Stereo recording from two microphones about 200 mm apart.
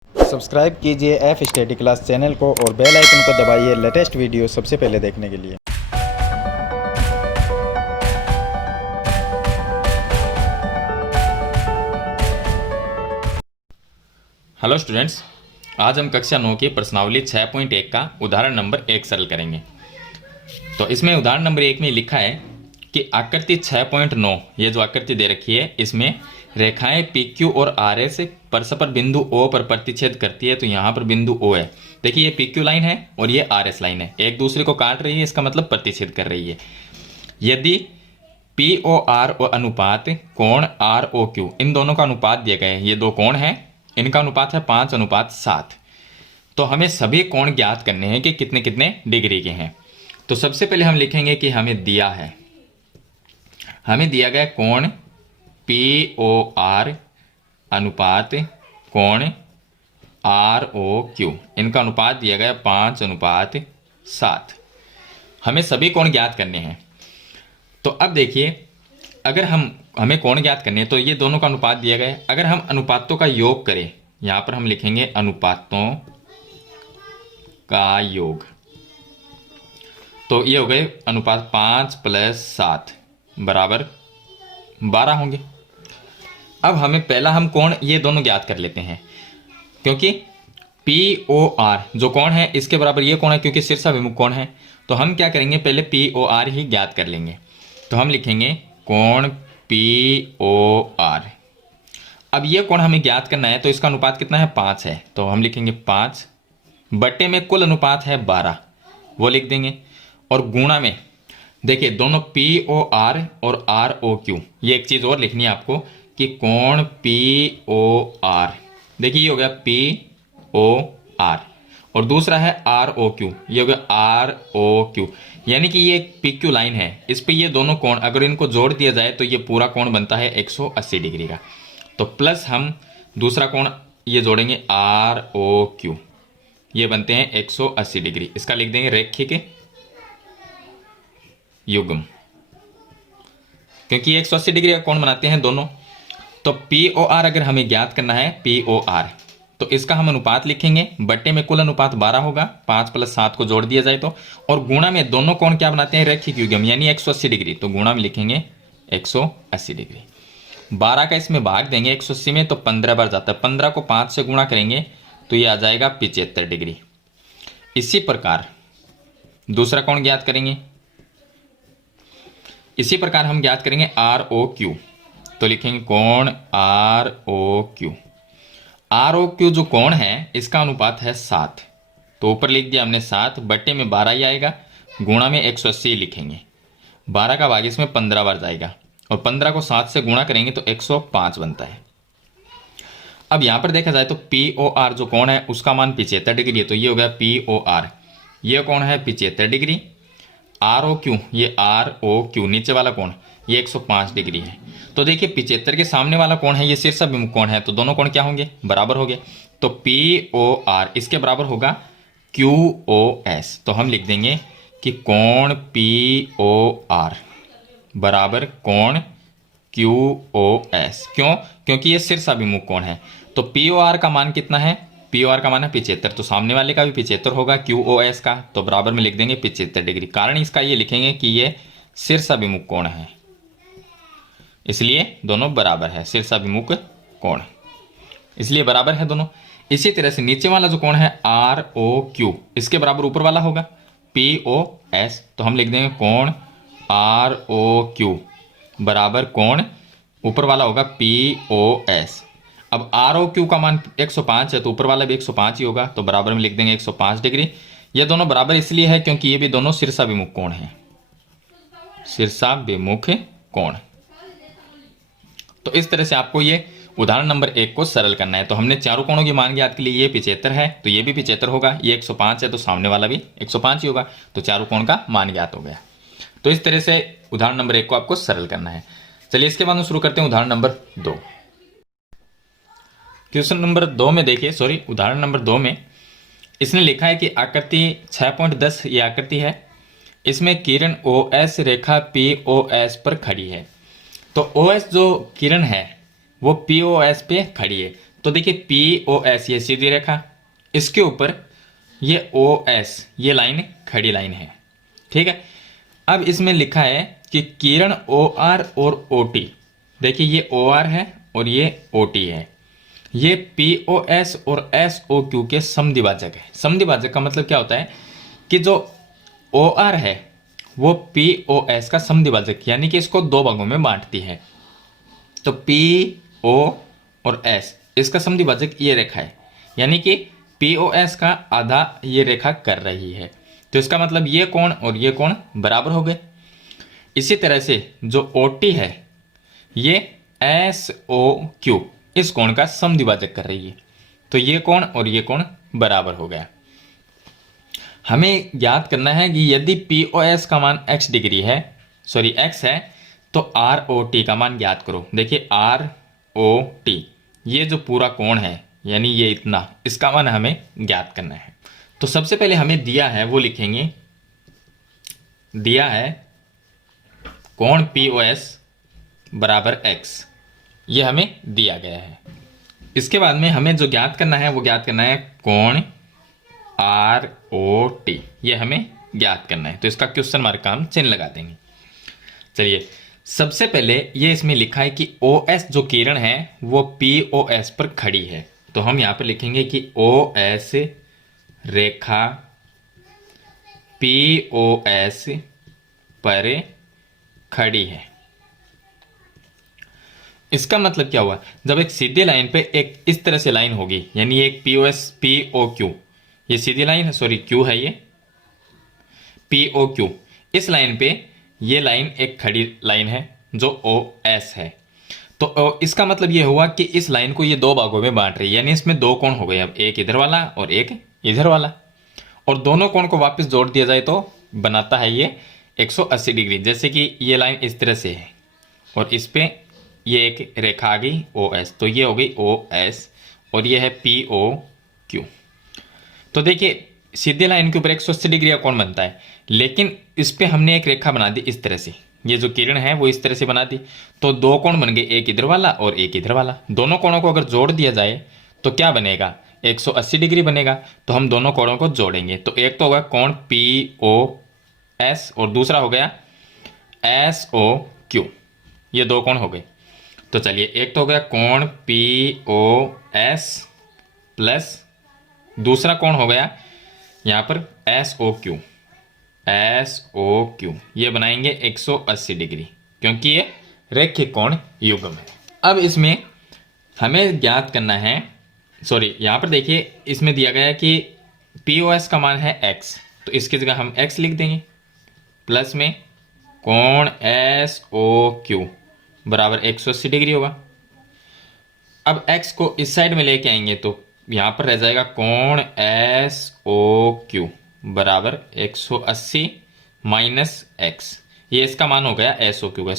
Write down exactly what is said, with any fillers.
Subscribe कीजिए F study class channel को और बेल आइकन को दबाइए लेटेस्ट वीडियो सबसे पहले देखने के लिए। हेलो स्टूडेंट्स, आज हम कक्षा नौ की प्रश्नावली छह पॉइंट एक का उदाहरण नंबर एक सरल करेंगे। तो इसमें उदाहरण नंबर एक में लिखा है कि आकृति छह पॉइंट नौ, ये जो आकृति दे रखी है इसमें रेखाएं पी क्यू और आर एस परस्पर बिंदु ओ पर प्रतिच्छेद करती है। तो यहाँ पर बिंदु ओ है, देखिए ये पी क्यू लाइन है और ये आर एस लाइन है, एक दूसरे को काट रही है, इसका मतलब प्रतिच्छेद कर रही है। यदि पी ओ आर ओ अनुपात कोण आर ओ क्यू, इन दोनों का अनुपात दिया गया है, ये दो कोण है, इनका अनुपात है पाँच अनुपात सात। तो हमें सभी कोण ज्ञात करने हैं कि कितने कितने डिग्री के हैं। तो सबसे पहले हम लिखेंगे कि हमें दिया है, हमें दिया गया कोण पी ओ आर अनुपात कोण आर ओ क्यू, इनका अनुपात दिया गया पाँच अनुपात सात। हमें सभी कोण ज्ञात करने हैं। तो अब देखिए, अगर हम हमें कोण ज्ञात करने हैं तो ये दोनों का अनुपात दिया गया है। अगर हम अनुपातों का योग करें, यहां पर हम लिखेंगे अनुपातों का योग, तो ये हो गए अनुपात पाँच प्लस सात बराबर बारह होंगे। अब हमें पहला हम कोण ये दोनों ज्ञात कर लेते हैं, क्योंकि पी ओ आर जो कोण है इसके बराबर ये कोण है, क्योंकि शीर्षाभिमुख कोण है। तो हम क्या करेंगे, पहले पी ओ आर ही ज्ञात कर लेंगे। तो हम लिखेंगे कोण पी ओ आर। अब ये कोण हमें ज्ञात करना है, तो इसका अनुपात कितना है, पाँच है। तो हम लिखेंगे पाँच बटे में कुल अनुपात है बारह, वो लिख देंगे। और गुणा में देखिए दोनों पी ओ आर और आर ओ क्यू, ये एक चीज़ और लिखनी है आपको कि कोण पी ओ आर, देखिए ये हो गया पी ओ आर, और दूसरा है आर ओ क्यू, ये हो गया आर ओ क्यू। यानी कि ये एक पी क्यू लाइन है, इस पे ये दोनों कोण अगर इनको जोड़ दिया जाए तो ये पूरा कोण बनता है एक सौ अस्सी डिग्री का। तो प्लस हम दूसरा कोण ये जोड़ेंगे आर ओ क्यू, ये बनते हैं एक सौ अस्सी डिग्री। इसका लिख देंगे रैखिक युग्म, क्योंकि एक सौ अस्सी डिग्री का कोण बनाते हैं दोनों। तो पी ओ आर अगर हमें ज्ञात करना है पी ओ आर, तो इसका हम अनुपात लिखेंगे, बट्टे में कुल अनुपात बारह होगा, पाँच प्लस सात को जोड़ दिया जाए तो, और गुणा में दोनों कोण क्या बनाते हैं, रैखिक युग्म, यानी एक सौ अस्सी डिग्री। तो गुणा में लिखेंगे एक सौ अस्सी डिग्री। बारह का इसमें भाग देंगे एक सौ अस्सी में, तो पंद्रह बार जाता है, पंद्रह को पाँच से गुणा करेंगे तो ये आ जाएगा पिचहत्तर डिग्री। इसी प्रकार दूसरा कोण ज्ञात करेंगे, इसी प्रकार हम ज्ञात करेंगे आर ओ क्यू। तो लिखेंगे कोण R O Q. R O Q जो कोण है इसका अनुपात है सात, तो ऊपर लिख दिया हमने सात, बट्टे में बारह ही आएगा, गुणा में एक सौ अस्सी लिखेंगे। बारह का भाग इसमें पंद्रह बार जाएगा, और पंद्रह को सात से गुणा करेंगे तो एक सौ पाँच बनता है। अब यहाँ पर देखा जाए तो पी ओ आर जो कोण है उसका मान पिचहत्तर डिग्री है, तो ये हो गया पी ओ आर, ये कोण है पिचहत्तर डिग्री। आर ओ क्यू, ये आर ओ क्यू नीचे वाला कोण, ये एक सौ पाँच डिग्री है। तो देखिए पिचहत्तर के सामने वाला कोण है, ये शीर्षाभिमुख कोण है, तो दोनों कोण क्या होंगे, बराबर हो गए। तो पी ओ आर इसके बराबर होगा क्यू ओ एस। तो हम लिख देंगे कि कोण पी ओ आर बराबर कोण क्यू ओ एस। क्यों? क्योंकि ये शीर्षाभिमुख कोण है। तो पी ओ आर का मान कितना है, पी ओ आर का मान है पिचहत्तर, तो सामने वाले का भी पिचहत्तर होगा क्यू ओ एस का, तो बराबर में लिख देंगे पिचहत्तर डिग्री। कारण इसका ये लिखेंगे कि ये शीर्षाभिमुख कोण है, इसलिए दोनों बराबर है, शीर्षाभिमुख कोण, इसलिए बराबर है दोनों। इसी तरह से नीचे वाला जो कोण है आर ओ क्यू, इसके बराबर ऊपर वाला होगा पी ओ एस। तो हम लिख देंगे कोण आर ओ क्यू बराबर कोण ऊपर वाला होगा पी ओ एस। अब आर ओ क्यू का मान एक सौ पाँच है, तो ऊपर वाला भी एक सौ पाँच ही होगा, तो बराबर में लिख देंगे एक सौ पाँच डिग्री। ये दोनों बराबर इसलिए है क्योंकि ये भी दोनों शीर्षाभिमुख कोण हैं। शीर्षा बेमुख कौन। तो इस तरह से आपको ये उदाहरण नंबर एक को सरल करना है। तो हमने चारों कोणों की मान ज्ञात के लिए ये पिछहत्तर है तो ये भी पिछहत्तर होगा, ये एक सौ पाँच है तो सामने वाला भी एक सौ पाँच ही होगा, तो चारों कोण का मान ज्ञात हो गया। तो इस तरह से उदाहरण नंबर एक को आपको सरल करना है। चलिए इसके बाद हम शुरू करते हैं उदाहरण नंबर दो। क्वेश्चन नंबर दो में देखिए, सॉरी उदाहरण नंबर दो में इसने लिखा है कि आकृति छह पॉइंट दस ये आकृति है, इसमें किरण ओ एस रेखा पी ओ एस पर खड़ी है। तो ओ एस जो किरण है वो पी ओ एस पे खड़ी है। तो देखिए पी ओ एस ये सीधी रेखा, इसके ऊपर ये ओ एस ये लाइन खड़ी लाइन है, ठीक है। अब इसमें लिखा है कि किरण ओ आर और ओ टी, देखिए ये ओ आर है और ये ओ टी है, ये पी ओ एस और एस ओ क्यू के समद्विभाजक है। समद्विभाजक का मतलब क्या होता है कि जो ओ आर है वो पी ओ एस का समद्विभाजक, यानी कि इसको दो भागों में बांटती है। तो पी ओ और एस इसका समद्विभाजक ये रेखा है, यानी कि पी ओ एस का आधा ये रेखा कर रही है। तो इसका मतलब ये कोण और ये कोण बराबर हो गए। इसी तरह से जो ओ टी है ये एस ओ क्यू इस कोण का समद्विभाजक कर रही है, तो ये कोण और ये कोण बराबर हो गया। हमें ज्ञात करना है कि यदि पी ओ एस का मान x डिग्री है, सॉरी x है, तो आर ओ टी का मान ज्ञात करो। देखिए आर ओ टी ये जो पूरा कोण है यानी ये इतना, इसका मान हमें ज्ञात करना है। तो सबसे पहले हमें दिया है वो लिखेंगे, दिया है कोण पी ओ एस बराबर x, ये हमें दिया गया है। इसके बाद में हमें जो ज्ञात करना है वो ज्ञात करना है कोण आर ओ टी, ये हमें ज्ञात करना है। तो इसका क्वेश्चन मार्क का हम चिन्ह लगा देंगे। चलिए सबसे पहले ये इसमें लिखा है कि ओ एस जो किरण है वो पी ओ एस पर खड़ी है, तो हम यहाँ पे लिखेंगे कि ओ एस रेखा पी ओ एस पर खड़ी है। इसका मतलब क्या हुआ, जब एक सीधी लाइन पे एक इस तरह से लाइन होगी, यानी एक P O S P O Q, ये सीधी लाइन है, सॉरी क्यू है, ये पी ओ क्यू, इस लाइन पे ये लाइन एक खड़ी लाइन है जो ओ एस है। तो इसका मतलब ये हुआ कि इस लाइन को ये दो भागों में बांट रही है, यानी इसमें दो कोण हो गए, अब एक इधर वाला और एक इधर वाला, और दोनों कोण को वापस जोड़ दिया जाए तो बनाता है ये एक सौ अस्सी डिग्री। जैसे कि ये लाइन इस तरह से है और इस पे ये एक रेखा आ गई ओ एस, तो ये हो गई ओ एस और ये है पी ओ क्यू। तो देखिए सीधे लाइन के ऊपर एक सौ अस्सी डिग्री का कोण बनता है, लेकिन इस पे हमने एक रेखा बना दी इस तरह से, ये जो किरण है वो इस तरह से बना दी, तो दो कोण बन गए, एक इधर वाला और एक इधर वाला। दोनों कोणों को अगर जोड़ दिया जाए तो क्या बनेगा, एक सौ अस्सी डिग्री बनेगा। तो हम दोनों कोणों को जोड़ेंगे, तो एक तो होगा कोण पी ओ एस और दूसरा हो गया एस ओ क्यू, ये दो कोण हो गए। तो चलिए एक तो हो गया कोण पी ओ एस प्लस दूसरा कोण हो गया यहाँ पर S O Q, S O Q, ये बनाएंगे एक सौ अस्सी डिग्री क्योंकि ये रेखीय कोण युग्म है। अब इसमें हमें ज्ञात करना है, सॉरी यहाँ पर देखिए इसमें दिया गया है कि पी ओ एस का मान है x, तो इसकी जगह हम x लिख देंगे, प्लस में कोण एस ओ क्यू बराबर एक सौ अस्सी डिग्री होगा। अब x को इस साइड में लेके आएंगे तो यहाँ पर रह जाएगा कोण एस ओ क्यू बराबर एक सौ अस्सी माइनस एक्स, ये इसका मान हो गया एस ओ क्यू का।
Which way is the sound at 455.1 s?
35° right (ahead or behind).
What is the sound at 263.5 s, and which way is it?
A woman's voice, 35° right (ahead or behind).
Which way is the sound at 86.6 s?
30° right (ahead or behind).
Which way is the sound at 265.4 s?
35° right (ahead or behind).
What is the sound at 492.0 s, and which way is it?
Speech, 35° right (ahead or behind).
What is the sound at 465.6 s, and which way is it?
Speech, 40° right (ahead or behind).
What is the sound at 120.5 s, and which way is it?
Speech, 40° right (ahead or behind).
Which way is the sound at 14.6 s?
35° right (ahead or behind).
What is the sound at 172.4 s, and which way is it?
Speech, 35° right (ahead or behind).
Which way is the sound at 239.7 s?
35° right (ahead or behind).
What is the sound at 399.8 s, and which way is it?
Biting, 35° right (ahead or behind).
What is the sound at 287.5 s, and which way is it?
Speech, 35° right (ahead or behind).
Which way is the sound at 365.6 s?
40° right (ahead or behind).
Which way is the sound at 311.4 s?
35° right (ahead or behind).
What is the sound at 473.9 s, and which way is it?
Speech, 25° right (ahead or behind).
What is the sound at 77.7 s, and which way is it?
Speech, 40° right (ahead or behind).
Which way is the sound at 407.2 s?
40° right (ahead or behind).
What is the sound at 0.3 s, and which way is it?
Speech, 30° left (ahead or behind).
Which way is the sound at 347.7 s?
30° right (ahead or behind).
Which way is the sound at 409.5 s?
40° right (ahead or behind).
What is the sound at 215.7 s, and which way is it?
Speech, 35° right (ahead or behind).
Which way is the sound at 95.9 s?
35° right (ahead or behind).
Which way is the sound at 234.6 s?
30° right (ahead or behind).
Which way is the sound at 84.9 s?
35° right (ahead or behind).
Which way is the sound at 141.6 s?
35° right (ahead or behind).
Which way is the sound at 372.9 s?
40° right (ahead or behind).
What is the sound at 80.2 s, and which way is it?
Speech, 40° right (ahead or behind).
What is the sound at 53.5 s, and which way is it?
Speech, 40° right (ahead or behind).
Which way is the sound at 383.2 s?
40° right (ahead or behind).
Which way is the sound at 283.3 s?
35° right (ahead or behind).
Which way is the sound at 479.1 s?
35° right (ahead or behind).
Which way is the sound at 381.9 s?
45° right (ahead or behind).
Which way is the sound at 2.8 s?
Centre (ahead or behind).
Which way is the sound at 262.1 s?
30° right (ahead or behind).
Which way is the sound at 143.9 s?
35° right (ahead or behind).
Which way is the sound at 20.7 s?
40° right (ahead or behind).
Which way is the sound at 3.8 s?
40° left (ahead or behind).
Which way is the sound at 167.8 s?
30° right (ahead or behind).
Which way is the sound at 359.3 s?
35° right (ahead or behind).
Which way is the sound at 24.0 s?
35° right (ahead or behind).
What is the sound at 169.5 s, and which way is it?
Speech, 30° right (ahead or behind).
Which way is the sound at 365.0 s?
40° right (ahead or behind).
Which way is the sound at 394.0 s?
40° right (ahead or behind).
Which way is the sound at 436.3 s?
40° right (ahead or behind).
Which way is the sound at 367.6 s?
40° right (ahead or behind).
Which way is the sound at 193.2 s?
35° right (ahead or behind).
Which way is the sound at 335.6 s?
25° right (ahead or behind).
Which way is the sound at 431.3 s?
40° right (ahead or behind).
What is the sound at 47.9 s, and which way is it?
Speech, 30° right (ahead or behind).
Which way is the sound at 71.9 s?
35° right (ahead or behind).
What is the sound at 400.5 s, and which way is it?
Speech, 35° right (ahead or behind).